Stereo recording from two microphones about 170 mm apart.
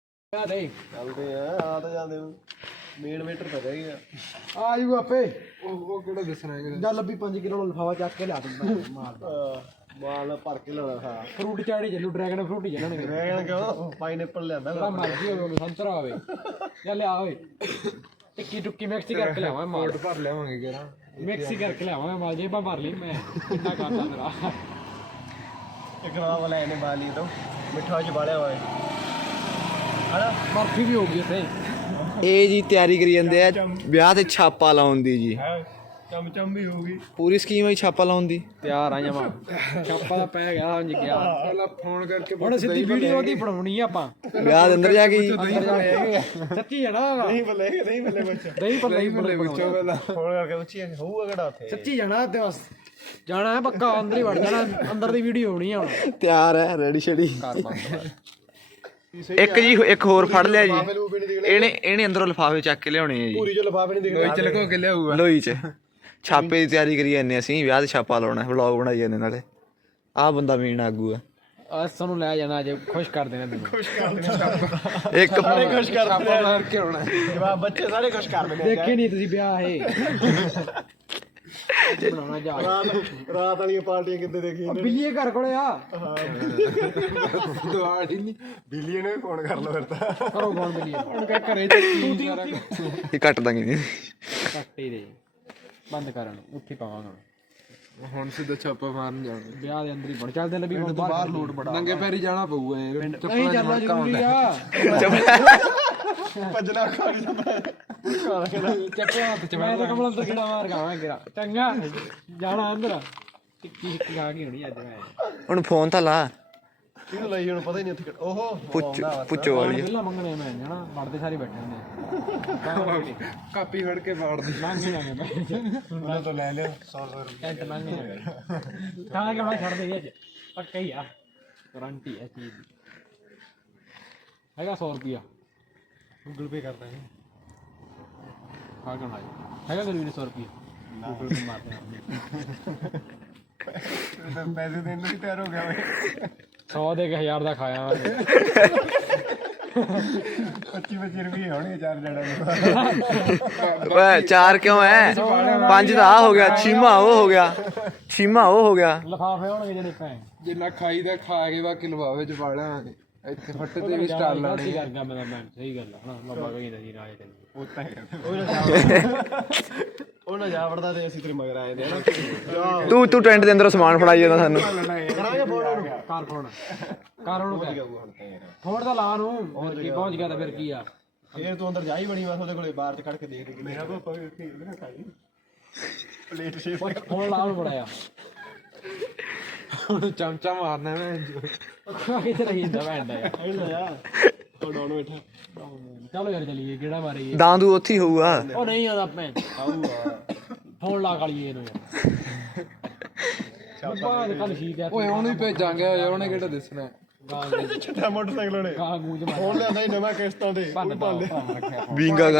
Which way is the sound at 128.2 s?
15° right (ahead or behind).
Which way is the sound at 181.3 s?
30° right (ahead or behind).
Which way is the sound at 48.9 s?
70° right (ahead or behind).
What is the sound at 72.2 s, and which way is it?
A man's voice, centre (ahead or behind).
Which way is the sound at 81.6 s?
15° right (ahead or behind).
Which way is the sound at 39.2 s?
90° right.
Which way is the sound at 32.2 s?
25° left (ahead or behind).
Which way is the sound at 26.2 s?
25° right (ahead or behind).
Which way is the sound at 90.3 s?
15° right (ahead or behind).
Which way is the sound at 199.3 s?
25° right (ahead or behind).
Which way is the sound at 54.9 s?
5° right (ahead or behind).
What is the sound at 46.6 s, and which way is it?
Speech, 45° left (ahead or behind).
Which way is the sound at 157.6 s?
15° right (ahead or behind).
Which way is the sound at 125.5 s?
35° right (ahead or behind).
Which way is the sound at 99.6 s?
40° left (ahead or behind).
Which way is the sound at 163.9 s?
25° right (ahead or behind).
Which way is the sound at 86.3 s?
45° right (ahead or behind).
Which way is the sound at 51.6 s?
55° left (ahead or behind).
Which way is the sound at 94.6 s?
50° left (ahead or behind).